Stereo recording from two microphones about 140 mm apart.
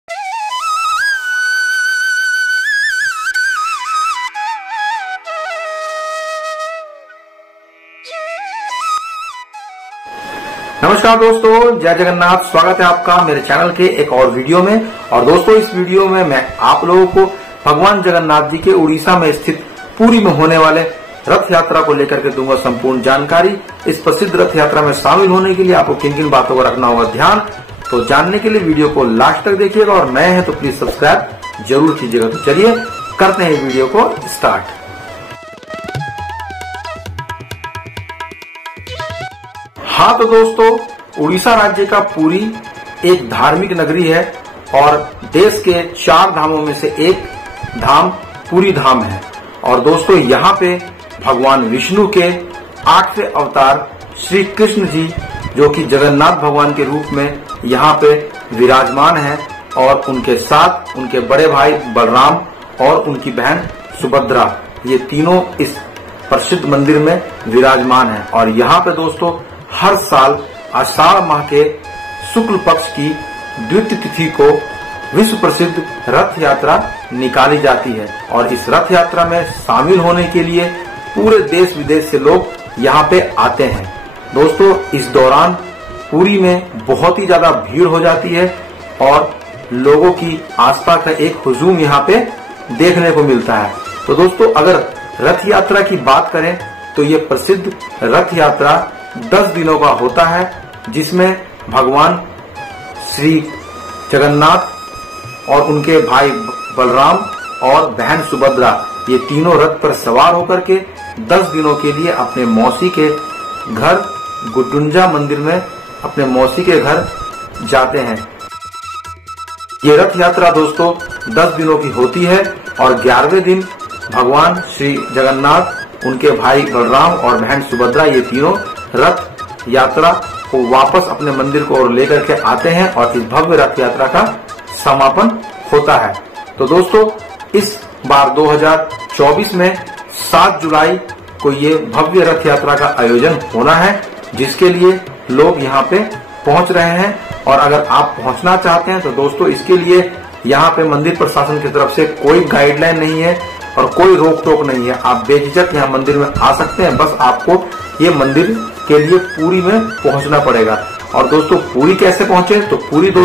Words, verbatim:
नमस्कार दोस्तों, जय जगन्नाथ। स्वागत है आपका मेरे चैनल के एक और वीडियो में। और दोस्तों, इस वीडियो में मैं आप लोगों को भगवान जगन्नाथ जी के उड़ीसा में स्थित पुरी में होने वाले रथ यात्रा को लेकर के दूंगा संपूर्ण जानकारी। इस प्रसिद्ध रथ यात्रा में शामिल होने के लिए आपको किन किन बातों को रखना होगा ध्यान, तो जानने के लिए वीडियो को लास्ट तक देखिएगा। और नए हैं तो प्लीज सब्सक्राइब जरूर कीजिएगा। तो चलिए करते हैं वीडियो को स्टार्ट। हाँ तो दोस्तों, उड़ीसा राज्य का पुरी एक धार्मिक नगरी है और देश के चार धामों में से एक धाम पुरी धाम है। और दोस्तों, यहाँ पे भगवान विष्णु के आठवें अवतार श्री कृष्ण जी, जो कि जगन्नाथ भगवान के रूप में यहाँ पे विराजमान है, और उनके साथ उनके बड़े भाई बलराम और उनकी बहन सुभद्रा, ये तीनों इस प्रसिद्ध मंदिर में विराजमान है। और यहाँ पे दोस्तों हर साल आषाढ़ माह के शुक्ल पक्ष की द्वितीय तिथि को विश्व प्रसिद्ध रथ यात्रा निकाली जाती है। और इस रथ यात्रा में शामिल होने के लिए पूरे देश विदेश से लोग यहाँ पे आते हैं। दोस्तों, इस दौरान पुरी में बहुत ही ज्यादा भीड़ हो जाती है और लोगों की आस्था का एक हुजूम यहाँ पे देखने को मिलता है। तो दोस्तों, अगर रथ यात्रा की बात करें तो ये प्रसिद्ध रथ यात्रा दस दिनों का होता है, जिसमें भगवान श्री जगन्नाथ और उनके भाई बलराम और बहन सुभद्रा, ये तीनों रथ पर सवार होकर के दस दिनों के लिए अपने मौसी के घर गुडुंजा मंदिर में अपने मौसी के घर जाते हैं। ये रथ यात्रा दोस्तों दस दिनों की होती है और ग्यारहवें दिन भगवान श्री जगन्नाथ, उनके भाई बलराम और बहन सुभद्रा, ये तीनों रथ यात्रा को वापस अपने मंदिर को ओर लेकर के आते हैं और इस भव्य रथ यात्रा का समापन होता है। तो दोस्तों, इस बार दो हज़ार चौबीस में सात जुलाई को ये भव्य रथ यात्रा का आयोजन होना है, जिसके लिए लोग यहाँ पे पहुंच रहे हैं। और अगर आप पहुंचना चाहते हैं तो दोस्तों, इसके लिए यहाँ पे मंदिर प्रशासन की तरफ से कोई गाइडलाइन नहीं है और कोई रोक टोक नहीं है। आप बेझिझक यहाँ मंदिर में आ सकते हैं, बस आपको ये मंदिर के लिए पुरी में पहुंचना पड़ेगा। और दोस्तों, पुरी कैसे पहुंचे, तो पुरी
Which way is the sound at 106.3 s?
Centre (ahead or behind).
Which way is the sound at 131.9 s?
15° left (ahead or behind).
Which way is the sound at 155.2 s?
20° left (ahead or behind).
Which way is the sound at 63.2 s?
15° left (ahead or behind).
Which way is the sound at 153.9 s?
Centre (ahead or behind).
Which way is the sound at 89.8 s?
5° left (ahead or behind).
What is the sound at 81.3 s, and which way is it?
A man's voice, 15° left (ahead or behind).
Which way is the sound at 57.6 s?
15° left (ahead or behind).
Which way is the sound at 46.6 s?
15° left (ahead or behind).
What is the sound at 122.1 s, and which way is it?
Speech, 20° left (ahead or behind).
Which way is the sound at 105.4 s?
Centre (ahead or behind).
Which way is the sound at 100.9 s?
15° left (ahead or behind).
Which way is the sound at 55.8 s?
15° left (ahead or behind).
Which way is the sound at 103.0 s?
20° left (ahead or behind).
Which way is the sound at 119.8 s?
15° left (ahead or behind).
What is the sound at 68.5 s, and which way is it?
A man's voice, 15° left (ahead or behind).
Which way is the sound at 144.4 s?
15° left (ahead or behind).